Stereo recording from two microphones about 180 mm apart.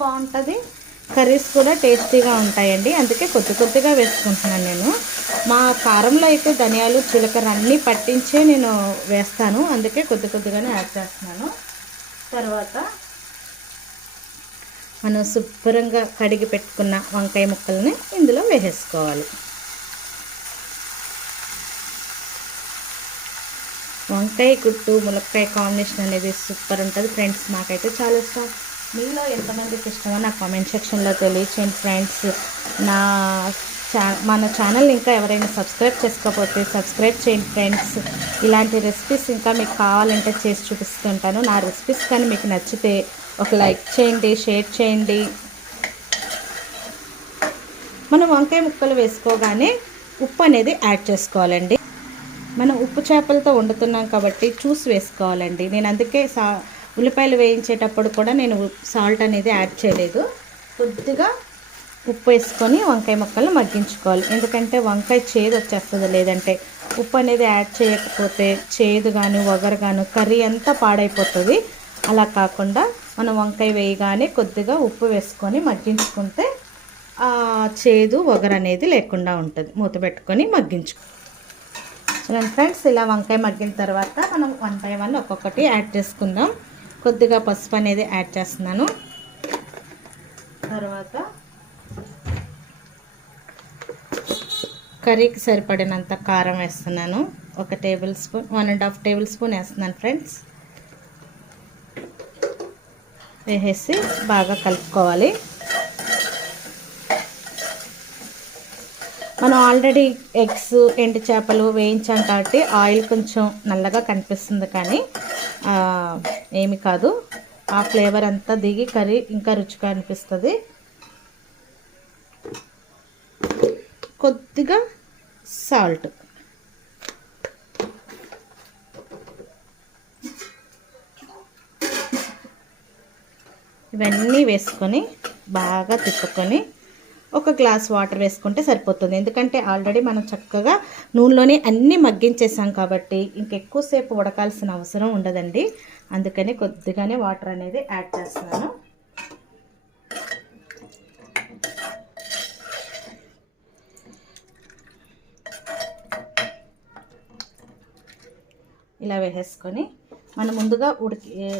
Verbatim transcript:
బాగుంటుంది, కర్రీస్ కూడా టేస్టీగా ఉంటాయండి. అందుకే కొద్ది కొద్దిగా వేసుకుంటున్నాను నేను. మా కారంలో అయితే ధనియాలు జీలకర్ర అన్నీ పట్టించే నేను వేస్తాను, అందుకే కొద్ది కొద్దిగానే యాడ్ చేస్తున్నాను. తర్వాత మనం శుభ్రంగా కడిగి పెట్టుకున్న వంకాయ ముక్కల్ని ఇందులో వేసేసుకోవాలి. వంకాయ గుట్టు ములక్కాయ కాంబినేషన్ అనేది సూపర్ ఉంటుంది ఫ్రెండ్స్. నాకైతే చాలా ఇష్టం. మీలో ఎంతమందికి ఇష్టమో నా కామెంట్ సెక్షన్లో తెలియచేయండి ఫ్రెండ్స్. నా చా మన ఛానల్ ఇంకా ఎవరైనా సబ్స్క్రైబ్ చేసుకోకపోతే సబ్స్క్రైబ్ చేయండి ఫ్రెండ్స్. ఇలాంటి రెసిపీస్ ఇంకా మీకు కావాలంటే చేసి చూపిస్తుంటాను. నా రెసిపీస్ కానీ మీకు నచ్చితే ఒక లైక్ చేయండి, షేర్ చేయండి. మనం వంకాయ ముక్కలు వేసుకోగానే ఉప్పు అనేది యాడ్ చేసుకోవాలండి. మనం ఉప్పు చేపలతో వండుతున్నాం కాబట్టి చూసి వేసుకోవాలండి. నేను అందుకే సా ఉల్లిపాయలు వేయించేటప్పుడు కూడా నేను సాల్ట్ అనేది యాడ్ చేయలేదు. కొద్దిగా ఉప్పు వేసుకొని వంకాయ ముక్కలు మగ్గించుకోవాలి. ఎందుకంటే వంకాయ చేదు వచ్చేస్తుంది లేదంటే. ఉప్పు అనేది యాడ్ చేయకపోతే చేదుగాను వగరుగాను కర్రీ అంతా పాడైపోతుంది. అలా కాకుండా మనం వంకాయ వేయగానే కొద్దిగా ఉప్పు వేసుకొని మగ్గించుకుంటే ఆ చేదు వగరు అనేది లేకుండా ఉంటుంది. మూత పెట్టుకొని మగ్గించుకో. చూడండి ఫ్రెండ్స్, ఇలా వంకాయ మగ్గిన తర్వాత మనం వన్ బై వన్ ఒక్కొక్కటి యాడ్ చేసుకుందాం. కొద్దిగా పసుపు అనేది యాడ్ చేస్తున్నాను. తర్వాత కర్రీకి సరిపడినంత కారం వేస్తున్నాను. ఒక table spoon one and half table spoon వేస్తున్నాను ఫ్రెండ్స్. వేసేసి బాగా కలుపుకోవాలి. మనం ఆల్రెడీ ఎగ్స్ ఎండు చేపలు వేయించాం కాబట్టి ఆయిల్ కొంచెం నల్లగా కనిపిస్తుంది, కానీ ఏమి కాదు. ఆ ఫ్లేవర్ అంతా దిగి కర్రీ ఇంకా రుచిగా అనిపిస్తుంది. కొద్దిగా సాల్ట్, ఇవన్నీ వేసుకొని బాగా తిప్పుకొని ఒక గ్లాస్ వాటర్ వేసుకుంటే సరిపోతుంది. ఎందుకంటే ఆల్రెడీ మనం చక్కగా నూనెలోనే అన్నీ మగ్గించేసాం కాబట్టి ఇంకెక్కువసేపు ఉడకాల్సిన అవసరం ఉండదండి. అందుకని కొద్దిగానే వాటర్ అనేది యాడ్ చేస్తున్నాను. ఇలా వేసేసుకొని మనం ముందుగా ఉడికి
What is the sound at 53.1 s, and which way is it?
Stir, 40° right (ahead or behind).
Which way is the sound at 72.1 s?
35° right (ahead or behind).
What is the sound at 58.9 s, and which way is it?
Speech, 45° right (ahead or behind).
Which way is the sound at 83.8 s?
50° right (ahead or behind).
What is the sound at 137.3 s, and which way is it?
Speech, 35° right (ahead or behind).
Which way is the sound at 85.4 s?
45° right (ahead or behind).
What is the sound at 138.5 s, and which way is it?
A woman's voice, 40° right (ahead or behind).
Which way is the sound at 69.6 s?
35° right (ahead or behind).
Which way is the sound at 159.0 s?
40° right (ahead or behind).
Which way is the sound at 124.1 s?
50° right (ahead or behind).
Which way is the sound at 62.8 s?
25° right (ahead or behind).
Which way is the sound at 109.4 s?
30° right (ahead or behind).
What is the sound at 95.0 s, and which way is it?
A woman's voice, 50° right (ahead or behind).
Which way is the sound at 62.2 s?
40° right (ahead or behind).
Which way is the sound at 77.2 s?
35° right (ahead or behind).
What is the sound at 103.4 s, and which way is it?
Speech, 45° right (ahead or behind).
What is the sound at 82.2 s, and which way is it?
Speech, 30° right (ahead or behind).